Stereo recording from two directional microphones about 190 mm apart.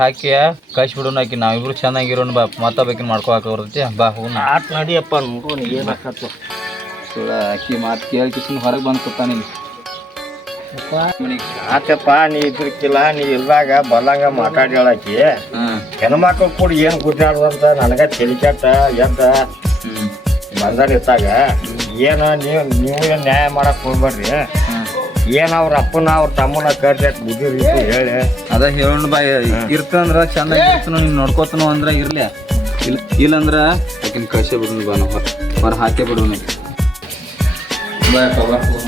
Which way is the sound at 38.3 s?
Centre (ahead or behind).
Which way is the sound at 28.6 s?
15° right (ahead or behind).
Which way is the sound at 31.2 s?
Centre (ahead or behind).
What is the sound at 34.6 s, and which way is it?
Speech, centre (ahead or behind).